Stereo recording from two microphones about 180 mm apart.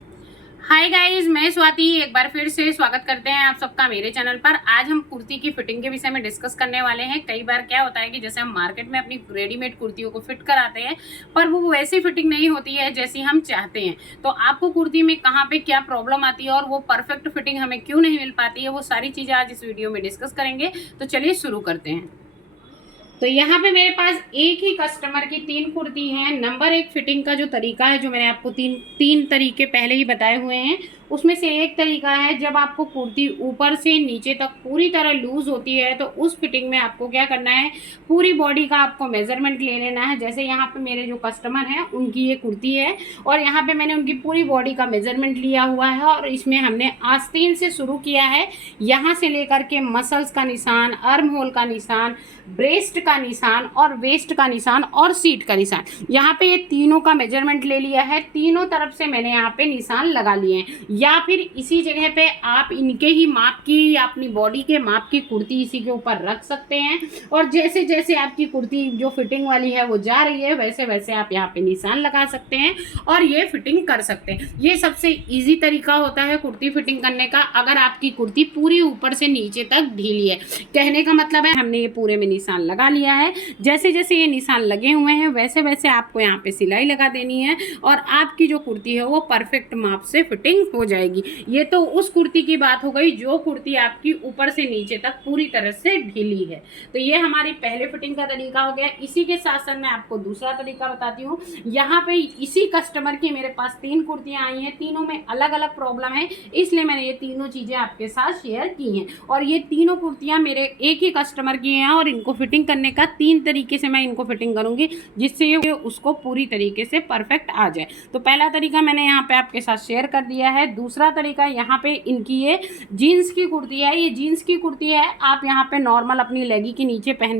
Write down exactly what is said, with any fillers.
Hi guys, मैं स्वाति एक बार फिर से स्वागत करते हैं आप सबका मेरे चैनल पर। आज हम कुर्ती की फिटिंग के विषय में डिस्कस करने वाले हैं। कई बार क्या होता है कि जैसे हम मार्केट में अपनी रेडीमेड कुर्तियों को फिट कराते हैं पर वो वैसी फिटिंग नहीं होती है जैसी हम चाहते हैं। तो आपको कुर्ती में कहाँ पे क्या प्रॉब्लम आती है और वो परफेक्ट फिटिंग हमें क्यों नहीं मिल पाती है, वो सारी चीज़ें आज इस वीडियो में डिस्कस करेंगे। तो चलिए शुरू करते हैं। तो यहाँ पे मेरे पास एक ही कस्टमर की तीन कुर्ती हैं। नंबर एक फिटिंग का जो तरीका है, जो मैंने आपको तीन तीन तरीके पहले ही बताए हुए हैं, उसमें से एक तरीका है जब आपको कुर्ती ऊपर से नीचे तक पूरी तरह लूज़ होती है तो उस फिटिंग में आपको क्या करना है, पूरी बॉडी का आपको मेज़रमेंट ले लेना है। जैसे यहाँ पे मेरे जो कस्टमर हैं उनकी ये कुर्ती है और यहाँ पे मैंने उनकी पूरी बॉडी का मेज़रमेंट लिया हुआ है और इसमें हमने आस्तीन से शुरू किया है। यहाँ से लेकर के मसल्स का निशान, आर्म होल का निशान, ब्रेस्ट का निशान और वेस्ट का निशान और सीट का निशान, यहाँ पे ये तीनों का मेजरमेंट ले लिया है। तीनों तरफ से मैंने यहाँ पे निशान लगा लिए हैं या फिर इसी जगह पे आप इनके ही माप की या अपनी बॉडी के माप की कुर्ती इसी के ऊपर रख सकते हैं और जैसे जैसे आपकी कुर्ती जो फिटिंग वाली है वो जा रही है वैसे वैसे आप यहाँ पे निशान लगा सकते हैं और ये फिटिंग कर सकते हैं। ये सबसे ईजी तरीका होता है कुर्ती फिटिंग करने का अगर आपकी कुर्ती पूरी ऊपर से नीचे तक ढीली है। कहने का मतलब है हमने ये पूरे में निशान लगा लिया है। जैसे जैसे ये निशान लगे हुए हैं वैसे वैसे आपको यहाँ पे सिलाई लगा देनी है और आपकी जो कुर्ती है वो परफेक्ट माप से फिटिंग हो जाएगी। ये तो उस कुर्ती की बात हो गई जो कुर्ती आपकी ऊपर से नीचे तक पूरी तरह से ढीली है। तो ये हमारी पहले फिटिंग का तरीका हो गया। इसी के साथ साथ मैं आपको दूसरा तरीका बताती हूँ। यहाँ पे इसी कस्टमर की मेरे पास तीन कुर्तियाँ आई हैं, तीनों में अलग अलग प्रॉब्लम है, इसलिए मैंने ये तीनों चीज़ें आपके साथ शेयर की हैं और ये तीनों कुर्तियाँ मेरे एक ही कस्टमर की हैं और इनको फिटिंग करने का तीन तरीके से मैं इनको फिटिंग करूँगी जिससे ये उसको पूरी तरीके से परफेक्ट आ जाए। तो पहला तरीका मैंने यहाँ पे आपके साथ शेयर कर दिया है। दूसरा तरीका यहाँ पे इनकी ये जीन्स की कुर्ती है। ये जीन्स की कुर्ती है, आप यहाँ पे नॉर्मल अपनी लेगी के नीचे पहन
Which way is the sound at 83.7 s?
35° right (ahead or behind).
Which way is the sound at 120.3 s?
35° right (ahead or behind).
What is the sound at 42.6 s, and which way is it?
A woman's voice, 35° right (ahead or behind).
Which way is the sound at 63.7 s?
60° right (ahead or behind).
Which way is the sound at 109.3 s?
20° right (ahead or behind).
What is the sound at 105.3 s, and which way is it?
A woman's voice, 25° right (ahead or behind).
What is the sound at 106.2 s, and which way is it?
A woman's voice, 25° right (ahead or behind).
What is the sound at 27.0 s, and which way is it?
A woman's voice, 40° right (ahead or behind).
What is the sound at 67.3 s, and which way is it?
A woman's voice, 50° right (ahead or behind).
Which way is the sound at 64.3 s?
40° right (ahead or behind).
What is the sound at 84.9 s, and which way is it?
A woman's voice, 30° right (ahead or behind).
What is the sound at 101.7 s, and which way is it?
A woman's voice, 25° right (ahead or behind).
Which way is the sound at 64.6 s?
60° right (ahead or behind).